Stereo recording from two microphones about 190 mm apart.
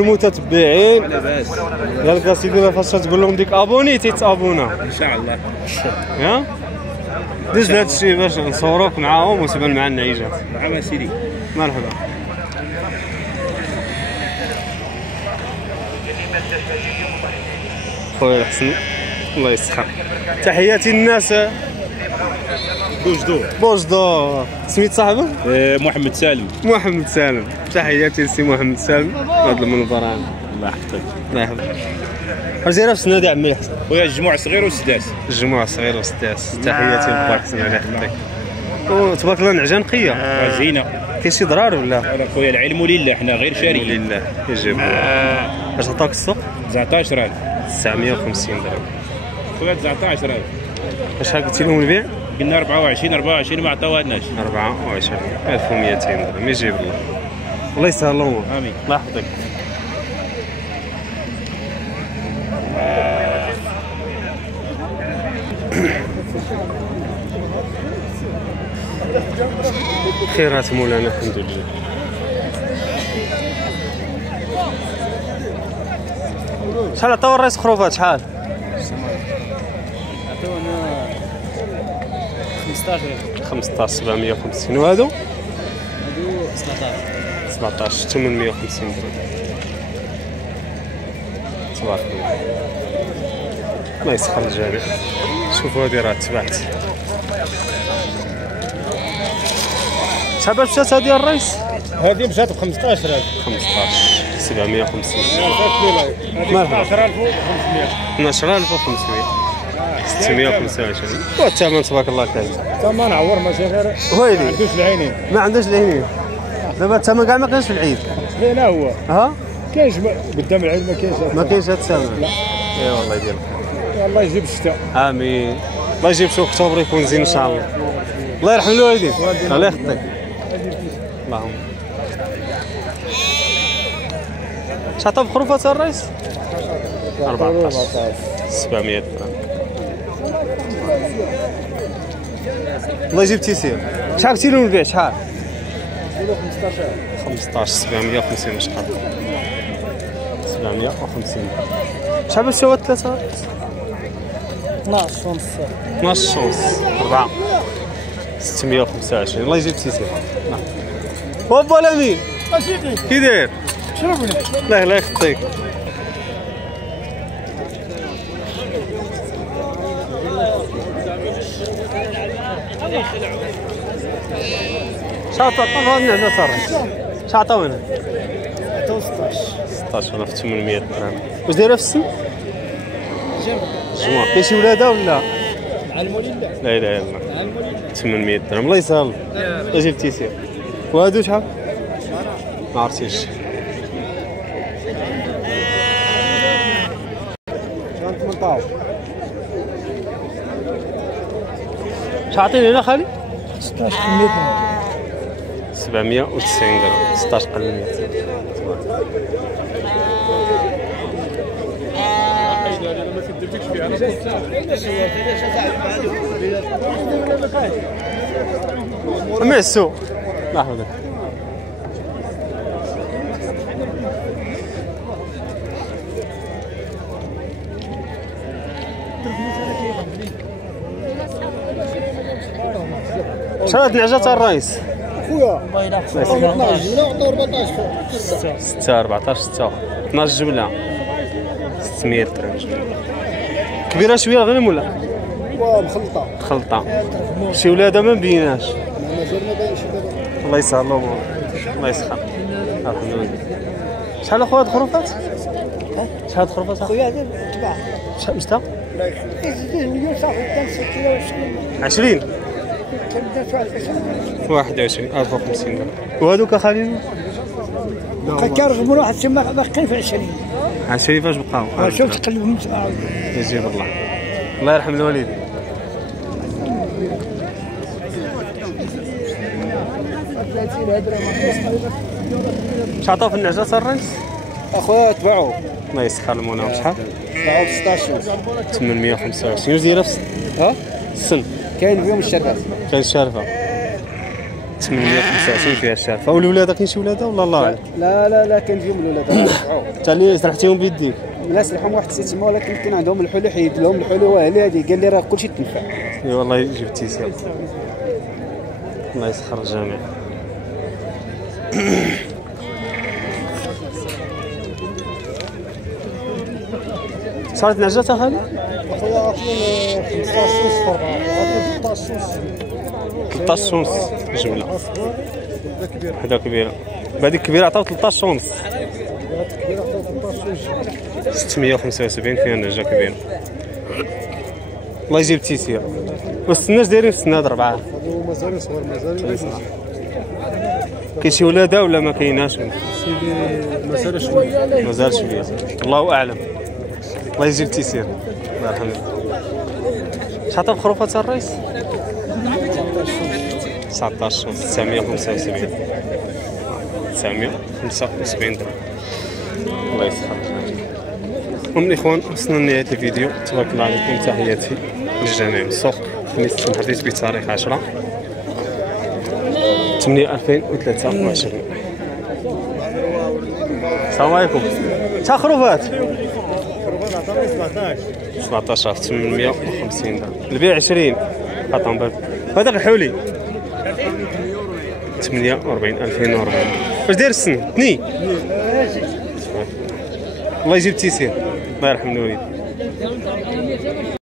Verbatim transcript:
المتتبعين قالك سيدنا فاش تقول لهم ديك ابوني تيتابونا ان شاء الله يا دوز هذا الشيء باش نصوروك معاهم وتبان مع النعيجات. مرحبا سيدي. مرحبا. خويا الحسن الله يسخر. تحياتي الناس بوجدور. بوجدور. سميت صاحبك؟ محمد سالم. محمد سالم. تحياتي لسي محمد سالم هذا المنظر. الله يحفظك. الله يحفظك. حزيره في النادي عمي الحسن. خويا الجموع الصغير والسداس. الجموع الصغير والسداس. تحياتي لبا الحسن الله يحفظك. وتبارك الله النعجه نقيه. آه زينه. كاين شي ضرار ولا؟ خويا العلم لله حنا غير شاريين. لله يجيبوا. اش عطاك السوق؟ تسعطاش ألف. تسعمية وخمسين درهم. خويا تسعطاش ألف. شحال قلتي لهم البيع؟ قلنا أربعة وعشرين أربعة وعشرين ما عطاوهالناش. أربعة وعشرين ألف ومئتين درهم يجيب الله. الله يسهل الامور. امين. الله يحفظك. خيرات مولانا الحمد لله. شحال عطاو الرئيس خروفات شحال؟ عطاونا خمسطاش خمسطاش سبعمية وخمسين وهادو؟ هادو سبعطاش سبعطاش ثمنمية وخمسين درهم. تبارك الله. الله يسخر الجميع. شوفوا هادي راه تبعت. شحال باش مشات هادي الرئيس؟ هادي مشات ب خمسطاش ألف. خمسطاش سبعمية وخمسين. مرحبا. اثناش ألف وخمسمية. اثناش ألف وخمسمية. ستمية وخمسة وعشرين. والثمن تبارك الله كاين. الثمن عور ماشي غير ويلي ما عندوش العينين. ما عندوش العينين. دابا الثمن كاع ما كاينش في العيد. فين هو؟ ها؟ كاينش قدام العيد ما كاينش. ما كاينش هاد الثمن. لا. اي والله يدير الخير. الله يجيب الشتاء. امين. الله يجيب شي اكتوبر يكون زين ان شاء الله. الله يرحم الوالدين. الله يخطيك. اللهم. شحال عطاو بخروفات الرئيس؟ أربعطاش سبعمية درهم. الله يجيب تيسير. شحال قلتي لهم البيع شحال؟ خمسطاش خمسطاش سبعمية وخمسين شحال؟ سبعمية وخمسين. شحال باش شاوات ثلاثة؟ اثناش ونص. اثناش ونص. أربعة. ستمية وخمسة وعشرين. الله يجيب تيسير. نعم. وبا الأمين. أسيدي. كي داير؟ شوفني. الله الله يخطيك. شحال عطاو هاد النعجة صار؟ شحال عطاو هنا؟ عطاو ستطاش. ستطاش ألف وثمنمية درهم. واش دايرة في السن؟ جموع. كاين شي ولادة ولا؟ العلم لله. لا إله إلا الله. العلم لله. ثمنمية درهم. الله يسهل. الله يجيب تيسير. وهادو شحال؟ ما عرفتيش. شحال عطيني هنا خالي؟ ستة عشر متر سبعمية وتسعين غرام ستة عشر قل مية. مع السوق لحظة شحال هاد العجة تاع الرئيس؟ خويا والله الا اثناش جولة عطو أربعطاش ستة ستة أربعطاش ستة اثناش جولة ستمية درهم جولة كبيرة شوية غير ولا؟ واه مخلطة مخلطة شي ولادة ما مبيناش مازال ما باينش دابا الله يسهل الأمور الله يسخر الحمد لله. شحال اخويا هاد الخروفات؟ شحال هاد الخروفات اخويا؟ هذا تبع شحال مشتا؟ الله يخليك مليون صافي ستة وعشرين عشرين واحد وعشرين ألف وخمسين درهم. وهذوك اخرين؟ كيرغبوا واحد تما باقيين في عشرين عشرين فاش بقاو؟ شوف تقلبهم يجيب الله الله يرحم الوالدين. شحال عطاو في النعجة تاع الرئيس؟ اخويا تباعو الله يسخر المنى شحال؟ تباعو ب ستطاش ثمنمية وخمسة وعشرين. واش دايره في ها؟ السن كاين فيهم الشرفة كاين الشرفة ثمنمية وخمسة وعشرين فيها الشرفة. والولاده كاين شي ولاده ولا الله اعلم؟ لا لا لا كاين فيهم الولاده انت اللي سرحتيهم بيديك؟ لا سرحهم واحد السيد تما ولكن كاين عندهم الحلو حيد لهم الحلو وهالي هادي قال لي راه كلشي تنفع. اي والله جبتي سير الله يسخر الجميع. صارت نعجات اخالي؟ اخويا عاطيني خمسطاش ونص عاطيني ستطاش ونص ثلاثطاش ونص جولة وحدة كبيرة. بهاديك الكبيرة عطاو ثلاثطاش ونص ستمية وخمسة وسبعين فيها نعجة كبيرة الله يجيب التيسير. والسناش دايرين في السن هاد ربعة؟ هادو مازالين صغار مازالين كاين شي ولادة ولا ما كايناش؟ سيدي مازال شوية مازال شوية الله أعلم الله يجيب التيسير الله يرحم الله. شحال عطاو خروفات تاع الرئيس؟ تسعطاش ونص تسعمية وخمسة وسبعين تسعمية وخمسة وسبعين درهم الله يسخر. المهم الاخوان وصلنا لنهاية الفيديو تبارك الله عليكم. تحياتي للجميع. السوق خميس تحديث بتاريخ عشرة ثمانية ألفين وثلاثة وعشرين. السلام عليكم. شحال خروفات؟ سبعطاش ألف ثمنمية وخمسين درهم. البيع عشرين عطاهم باب. هذاك الحولي ثمانية وأربعين ألفين وأربعين. واش داير السن؟ اثنين الله يجيب التيسير الله يرحم الوالدين.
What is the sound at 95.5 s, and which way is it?
Speech, 5° left (ahead or behind).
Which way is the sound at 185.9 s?
25° left (ahead or behind).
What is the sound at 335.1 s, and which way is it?
A man's voice, centre (ahead or behind).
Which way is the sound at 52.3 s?
45° left (ahead or behind).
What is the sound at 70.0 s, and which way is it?
Speech, 10° left (ahead or behind).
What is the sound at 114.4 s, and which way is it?
Speech, 40° right (ahead or behind).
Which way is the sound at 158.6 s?
5° left (ahead or behind).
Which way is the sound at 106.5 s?
10° right (ahead or behind).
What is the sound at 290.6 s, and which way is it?
Speech, 50° left (ahead or behind).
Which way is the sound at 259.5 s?
45° left (ahead or behind).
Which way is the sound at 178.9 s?
25° left (ahead or behind).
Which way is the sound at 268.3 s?
35° left (ahead or behind).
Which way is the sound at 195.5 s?
50° right (ahead or behind).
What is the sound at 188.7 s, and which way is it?
A man's voice, 20° left (ahead or behind).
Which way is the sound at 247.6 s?
10° left (ahead or behind).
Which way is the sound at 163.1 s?
5° left (ahead or behind).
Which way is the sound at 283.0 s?
15° left (ahead or behind).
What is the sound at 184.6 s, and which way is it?
Speech, 15° left (ahead or behind).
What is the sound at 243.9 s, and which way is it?
Speech, centre (ahead or behind).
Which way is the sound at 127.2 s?
15° left (ahead or behind).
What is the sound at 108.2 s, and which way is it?
Speech, centre (ahead or behind).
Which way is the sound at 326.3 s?
10° left (ahead or behind).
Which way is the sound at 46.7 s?
45° left (ahead or behind).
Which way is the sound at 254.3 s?
25° left (ahead or behind).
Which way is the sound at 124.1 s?
50° right (ahead or behind).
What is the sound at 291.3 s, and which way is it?
Speech, 25° left (ahead or behind).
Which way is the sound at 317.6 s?
15° left (ahead or behind).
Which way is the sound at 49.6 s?
45° left (ahead or behind).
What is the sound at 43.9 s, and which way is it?
Speech, 5° left (ahead or behind).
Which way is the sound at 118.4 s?
50° right (ahead or behind).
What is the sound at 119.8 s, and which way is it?
Speech, 50° right (ahead or behind).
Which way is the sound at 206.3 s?
45° left (ahead or behind).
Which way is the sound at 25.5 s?
35° left (ahead or behind).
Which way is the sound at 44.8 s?
5° right (ahead or behind).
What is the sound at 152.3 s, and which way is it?
Speech, 15° left (ahead or behind).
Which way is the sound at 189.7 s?
40° left (ahead or behind).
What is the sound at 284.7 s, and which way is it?
Speech, 45° left (ahead or behind).